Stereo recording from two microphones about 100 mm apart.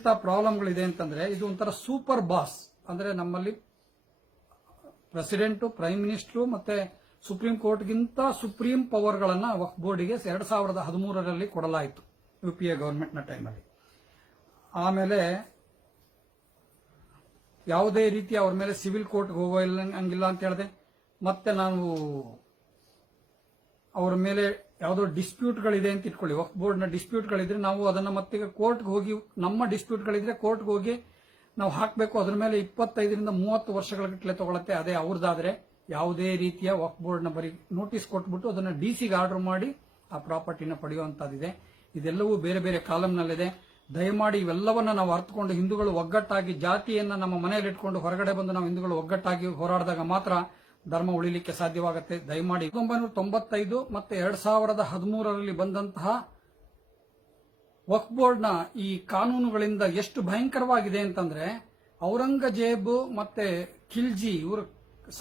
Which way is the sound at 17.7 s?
Centre (ahead or behind).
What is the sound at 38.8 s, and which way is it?
A man's voice, 15° right (ahead or behind).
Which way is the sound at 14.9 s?
Centre (ahead or behind).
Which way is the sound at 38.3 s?
Centre (ahead or behind).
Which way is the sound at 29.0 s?
Centre (ahead or behind).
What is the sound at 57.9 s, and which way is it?
A man's voice, 5° right (ahead or behind).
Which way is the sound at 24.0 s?
5° right (ahead or behind).